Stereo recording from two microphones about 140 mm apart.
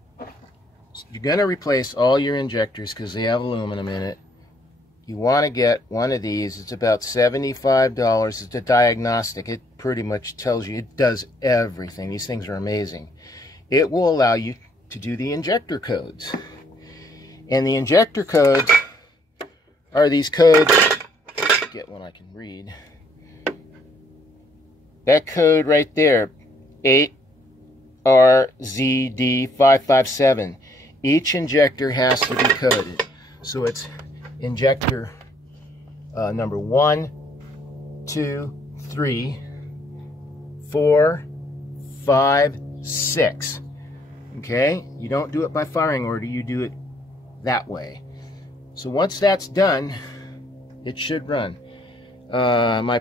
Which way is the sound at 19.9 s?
30° left (ahead or behind).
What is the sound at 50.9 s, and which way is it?
Mantra, 35° left (ahead or behind).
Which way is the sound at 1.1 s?
25° left (ahead or behind).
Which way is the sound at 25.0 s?
20° left (ahead or behind).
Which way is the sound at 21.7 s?
30° left (ahead or behind).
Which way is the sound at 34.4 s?
30° left (ahead or behind).